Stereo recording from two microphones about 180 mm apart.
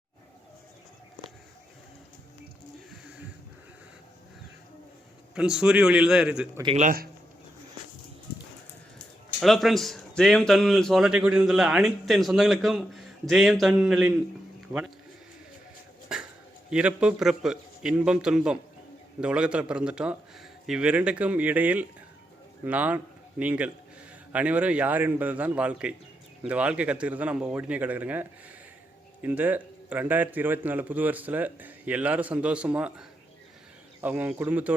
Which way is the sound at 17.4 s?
5° right (ahead or behind).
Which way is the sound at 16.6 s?
5° right (ahead or behind).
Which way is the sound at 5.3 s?
5° right (ahead or behind).